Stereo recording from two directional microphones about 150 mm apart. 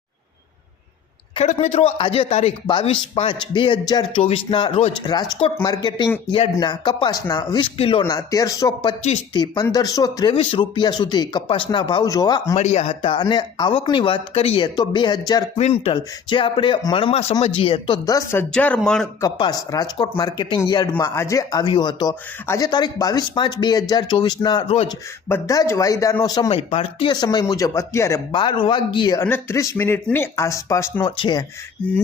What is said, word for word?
ખેડૂત મિત્રો, આજે તારીખ બાવીસ પાંચ બે હજાર ચોવીસના રોજ રાજકોટ માર્કેટિંગ યાર્ડના કપાસના વીસ કિલોના તેરસો પચીસથી પંદરસો ત્રેવીસ રૂપિયા સુધી કપાસના ભાવ જોવા મળ્યા હતા. અને આવકની વાત કરીએ તો બે હજાર ક્વિન્ટલ જે આપણે મણમાં સમજીએ તો દસ હજાર મણ કપાસ રાજકોટ માર્કેટિંગ યાર્ડમાં આજે આવ્યો હતો. આજે તારીખ બાવીસ પાંચ બે હજાર ચોવીસના રોજ બધા જ વાયદાનો સમય ભારતીય સમય મુજબ અત્યારે બાર વાગ્યે અને ત્રીસ મિનિટની આસપાસનો છે.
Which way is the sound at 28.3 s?
30° left (ahead or behind).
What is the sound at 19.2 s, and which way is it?
Speech, 25° left (ahead or behind).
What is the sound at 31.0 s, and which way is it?
Speech, 30° left (ahead or behind).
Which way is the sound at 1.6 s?
45° left (ahead or behind).